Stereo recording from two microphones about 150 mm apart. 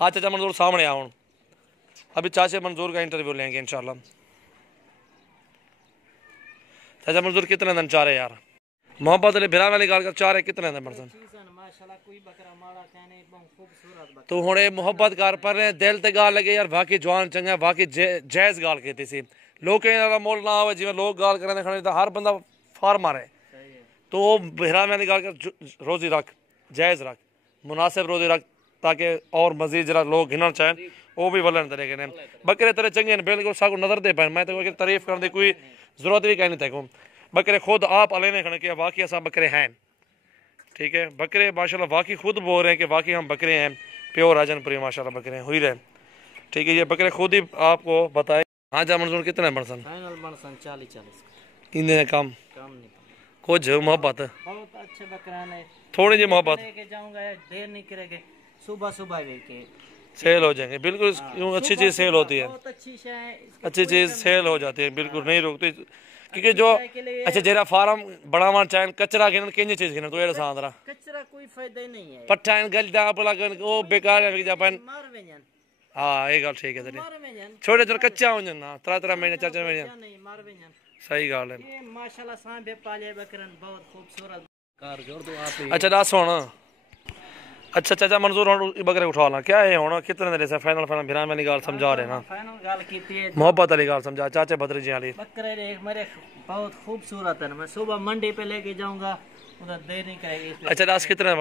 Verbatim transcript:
हाँ चाचा मंजूर सामने आओ, अभी चाचा मंजूर का इंटरव्यू लेंगे इंशाल्लाह। चाचा मंजूर कितने दिन चाह रहे यार? मोहब्बत अली बिरा वाली गल कर चाह रहे कितने दिन मरसन? तो हुण मुहब्बत कर पर रहे दिल ते गाल लगे यार वाकई जवान चंगा वाकई जायज़ गाल कीती सी। लोग मोल ना हो जिवें लोग गाल करें खड़े तो हर बंदा फार मारे, तो वो बिरा वाली गल कर रोज़ी रख, जायज़ रख, मुनासिब रोज़ी रख ताकि और मजीद जरा लोग गिनना चाहें वो भी वलन तरीके ने। बकरे तेरे चंगे ने बिल्कुल सागो नज़र दे पाए, मैं तो तारीफ करने की कोई ज़रूरत भी कहनी तक बकरे खुद आप अलेने खड़े कि वाकई असा बकरे हैं, ठीक है। बकरे माशाल्लाह वाकई खुद बोल रहे हैं कि वाकई हम बकरे हैं, प्योर राजनपुरी माशाल्लाह बकरे हैं हुई रहे, ठीक है। ये बकरे खुद ही आपको बताए। हाँ जा मंजूर कितने बनसन? चालीस चालीस इन कम कुछ मोहब्बत बहुत अच्छे बकरा ने थोड़ी जी मोहब्बत देर नहीं करेंगे, सुबह सुबह सेल हो जाएंगे बिल्कुल। यूँ अच्छी चीज़ सेल होती है, अच्छी चीज़ सेल हो जाती है बिल्कुल नहीं रुकती, क्योंकि जो अच्छा जेरा फार्म बढ़ावा चाहे कचरा गिन किंज चीज गिन तो ये सांद रहा कचरा कोई फायदा ही नहीं है, पट्ठा इन गल दा पला वो बेकार है जा पन। हां ये गल ठीक है तेरी, छोटे छोटे कच्चा हो जन ना तरह तरह महीने चार चार महीने नहीं मार वे जन, सही गल है। ये माशाल्लाह सांबे पाले बकरन बहुत खूबसूरत कार जोड़ दो आप। अच्छा दस हुन अच्छा चाचा मंजूर हुन बकरे उठा ला क्या है हुन कितने दिन से फाइनल फाइनल बिरा वाली गल समझा रहे ना, फाइनल गल कीती है मोहब्बत वाली गल समझा चाचा बदरी जी वाली बकरे देख मेरे बहुत खूबसूरत है, मैं सुबह मंडी पे लेके जाऊंगा उधर देर नहीं करेगी। अच्छा दस कितने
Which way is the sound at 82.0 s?
65° right (ahead or behind).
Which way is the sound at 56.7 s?
25° right (ahead or behind).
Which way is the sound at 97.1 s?
20° right (ahead or behind).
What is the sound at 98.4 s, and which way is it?
Speech, centre (ahead or behind).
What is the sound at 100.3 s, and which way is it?
A man's voice, 15° right (ahead or behind).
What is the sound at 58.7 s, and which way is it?
Speech, 45° right (ahead or behind).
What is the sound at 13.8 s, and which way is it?
Speech, 15° right (ahead or behind).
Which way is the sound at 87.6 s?
5° right (ahead or behind).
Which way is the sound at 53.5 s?
15° right (ahead or behind).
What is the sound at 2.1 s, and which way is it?
A man's voice, 15° right (ahead or behind).